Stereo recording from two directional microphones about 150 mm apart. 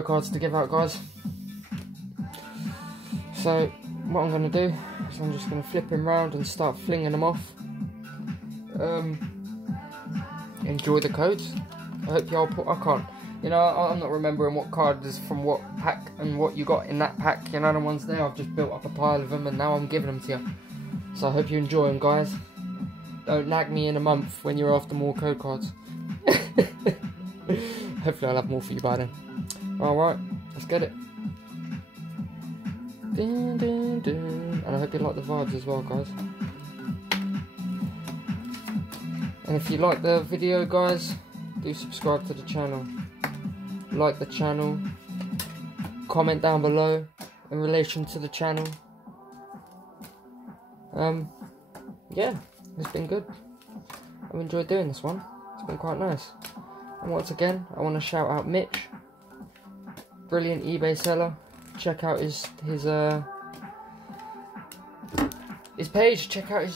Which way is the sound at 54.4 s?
35° right (ahead or behind).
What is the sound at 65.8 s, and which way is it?
Speech, 35° right (ahead or behind).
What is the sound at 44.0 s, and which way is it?
Speech, 35° right (ahead or behind).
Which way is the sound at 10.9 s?
30° right (ahead or behind).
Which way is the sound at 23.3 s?
35° right (ahead or behind).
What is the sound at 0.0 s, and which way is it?
Speech, 35° right (ahead or behind).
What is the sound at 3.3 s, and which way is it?
Speech, 40° right (ahead or behind).